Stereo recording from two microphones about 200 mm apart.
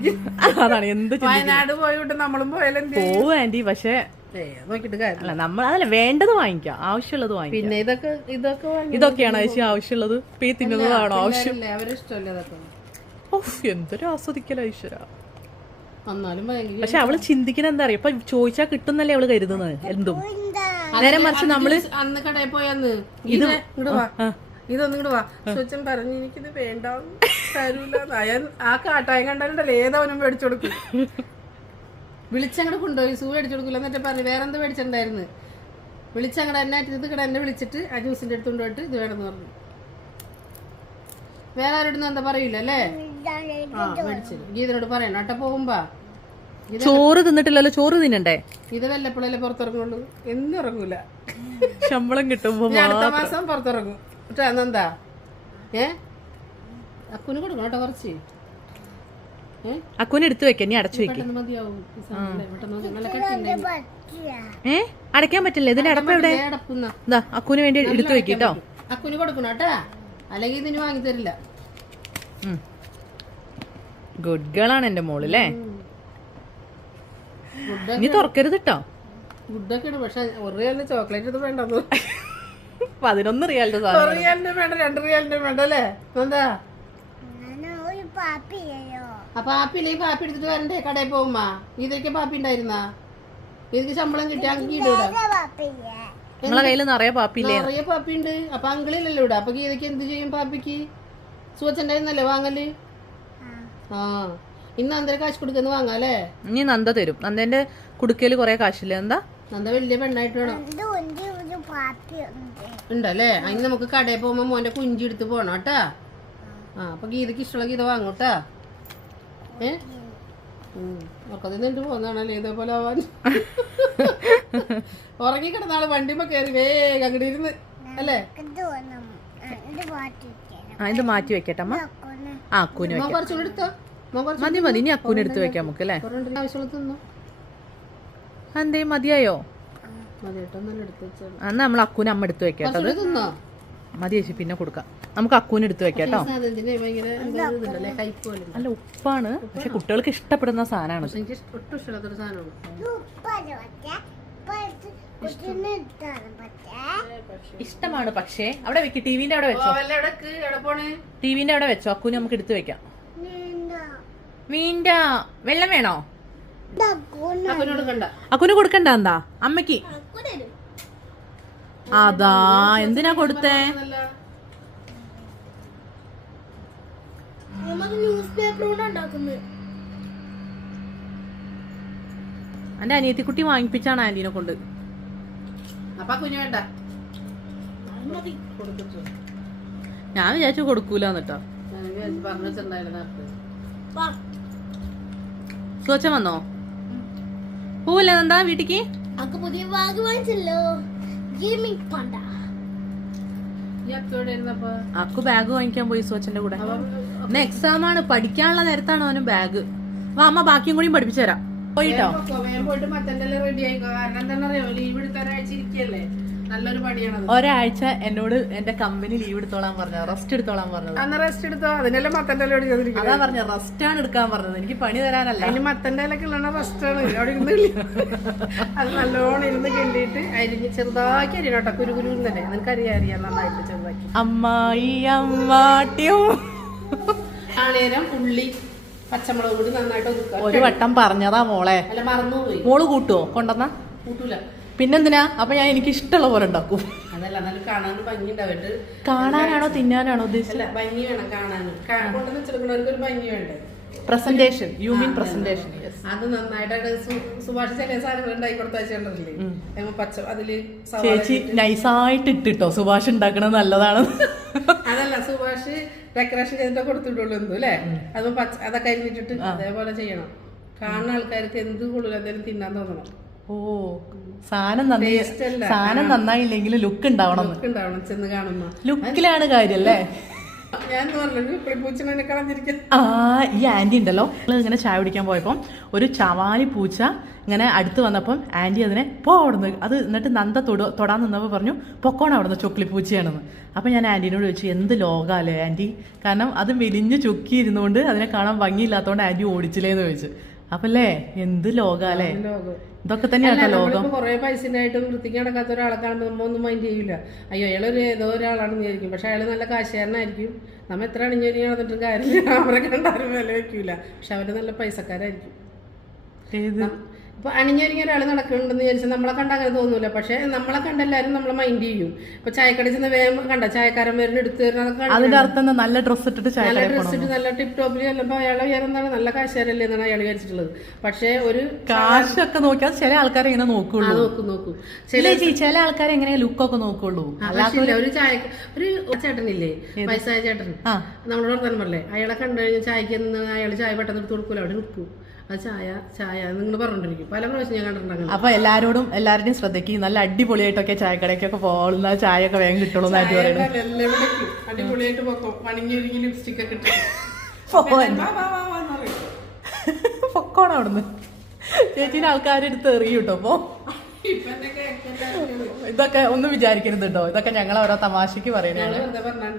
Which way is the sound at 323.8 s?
25° left (ahead or behind).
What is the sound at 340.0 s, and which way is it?
A woman's voice, 10° right (ahead or behind).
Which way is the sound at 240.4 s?
5° left (ahead or behind).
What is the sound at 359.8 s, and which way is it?
Chuckle, 15° right (ahead or behind).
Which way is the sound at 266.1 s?
15° left (ahead or behind).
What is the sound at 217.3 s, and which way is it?
A woman's voice, centre (ahead or behind).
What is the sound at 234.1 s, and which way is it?
Music, centre (ahead or behind).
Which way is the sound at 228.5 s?
Centre (ahead or behind).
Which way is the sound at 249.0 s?
5° right (ahead or behind).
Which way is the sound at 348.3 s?
15° right (ahead or behind).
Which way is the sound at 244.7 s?
5° right (ahead or behind).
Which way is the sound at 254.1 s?
5° right (ahead or behind).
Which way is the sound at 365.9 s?
15° right (ahead or behind).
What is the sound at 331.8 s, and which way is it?
A woman's voice, 10° right (ahead or behind).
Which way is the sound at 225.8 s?
Centre (ahead or behind).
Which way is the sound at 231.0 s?
10° left (ahead or behind).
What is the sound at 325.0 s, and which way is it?
A woman's voice, 10° right (ahead or behind).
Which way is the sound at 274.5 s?
5° right (ahead or behind).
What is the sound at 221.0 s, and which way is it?
A woman's voice, 15° left (ahead or behind).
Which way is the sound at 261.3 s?
5° right (ahead or behind).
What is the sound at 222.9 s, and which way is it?
A woman's voice, 10° right (ahead or behind).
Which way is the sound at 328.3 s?
20° left (ahead or behind).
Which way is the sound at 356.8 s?
15° right (ahead or behind).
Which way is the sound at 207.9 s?
10° right (ahead or behind).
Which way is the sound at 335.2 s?
10° right (ahead or behind).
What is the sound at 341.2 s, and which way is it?
A woman's voice, 20° left (ahead or behind).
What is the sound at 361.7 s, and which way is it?
A woman's voice, 10° right (ahead or behind).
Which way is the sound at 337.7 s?
20° left (ahead or behind).